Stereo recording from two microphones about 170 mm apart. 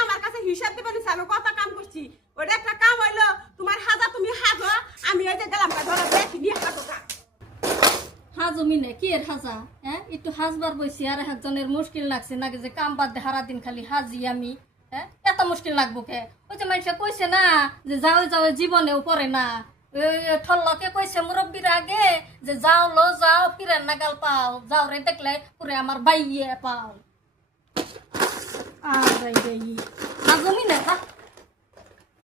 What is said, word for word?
আমার কাছে হিসাব দিবেন চালো কত কাম করছি ওটা একটা কাম হইলো তোমার হাজা তুমি হাজো আমি ওই যে গেলাম কা ধরো দেখি নিয়ে হাজো কা হাজো মিনে কি এর হাজা হ্যাঁ একটু হাজবার বইছি আর একজনের মুশকিল লাগছে নাকি যে কাম বাদ দে সারা দিন খালি হাজি আমি হ্যাঁ এত মুশকিল লাগবো কে ওই যে মানুষে কইছে না যে যাও যাও জীবনেও পড়ে না ঠল্লকে কইছে মুরব্বীর আগে যে যাও লো যাও ফিরে নাগাল পাও যাও রে দেখলে পুরে আমার বাইয়ে পাও আর হাজমি না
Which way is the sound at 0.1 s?
5° left (ahead or behind).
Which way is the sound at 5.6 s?
20° right (ahead or behind).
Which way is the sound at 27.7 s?
30° right (ahead or behind).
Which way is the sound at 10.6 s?
10° left (ahead or behind).